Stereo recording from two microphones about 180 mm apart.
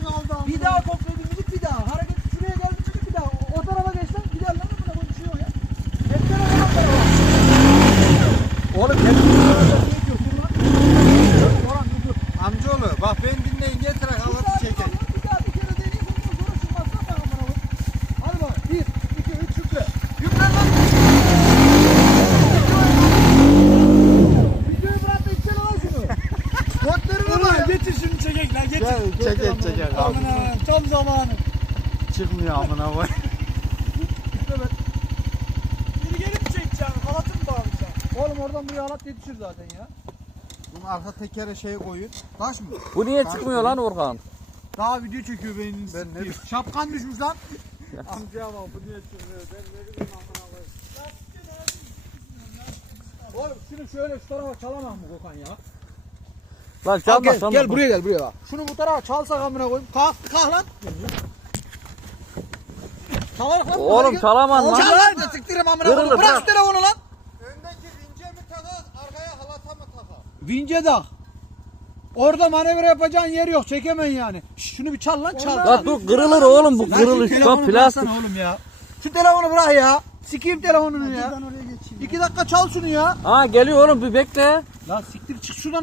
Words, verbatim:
Bir daha koklayalım gidip bir daha. Hareket şuraya geldi çıkıp bir daha. O, o tarafa geç lan. Gider lan buna bu düşüyor ya. Hepten o tarafa. Oğlum hepten o tarafa. Dur lan. Orhan dur dur. Amcaoğlu bak beni dinleyin getir halatı çekelim. Bir daha bir kere deneyim. Ondan sonra çıkmazsan ben amına koyayım. Hadi bak. Bir, iki, üç yükle. Yükle lan. Videoyu bırak da içsene lan şunu. Botlarını var. Getir şunu çekek lan getir. Çekek çekek. Amına tam zamanı. Çıkmıyor amına koy. Evet. Geri geri mi çekeceksin? Halatı mı bağlayacaksın? Oğlum oradan buraya halat yetişir zaten ya. Bunu arka tekere şeye koyun. Taş mı? Bu niye taş çıkmıyor lan Orhan? Daha video çekiyor beynini. Ben ne bileyim. Şapkan düşmüş lan. Amca ama bu niye çıkmıyor? Ben ne bileyim amına koyayım. Oğlum şunu şöyle şu tarafa çalamam mı Gökhan ya? Lan çalma, gel, çalma. Gel buraya gel buraya bak. Şunu bu tarafa çalsak amına koyayım. Kalk kalk lan. Çalar lan. Oğlum çalamaz lan. Çal lan. Siktirim amına koyayım. Bırak şu telefonu lan. Öndeki vince mi takar, arkaya halata mı takar? Vince tak. Orada manevra yapacağın yer yok. Çekemen yani. Şş, şunu bir çal lan çal. Ya dur kırılır oğlum bu kırılır. Bak plastik. Oğlum ya. Şu telefonu bırak ya. Sikeyim telefonunu ya. İki dakika çal şunu ya. Ha geliyor oğlum bir bekle. Lan siktir çık şuradan.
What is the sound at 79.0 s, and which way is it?
Speech, 20° left (ahead or behind).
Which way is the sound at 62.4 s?
60° right (ahead or behind).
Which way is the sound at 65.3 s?
65° left (ahead or behind).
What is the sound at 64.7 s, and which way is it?
Speech, 60° left (ahead or behind).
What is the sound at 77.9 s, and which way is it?
Speech, 50° left (ahead or behind).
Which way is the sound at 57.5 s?
45° left (ahead or behind).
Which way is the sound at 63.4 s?
30° left (ahead or behind).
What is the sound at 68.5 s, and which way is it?
Vehicle, 25° left (ahead or behind).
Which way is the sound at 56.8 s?
20° left (ahead or behind).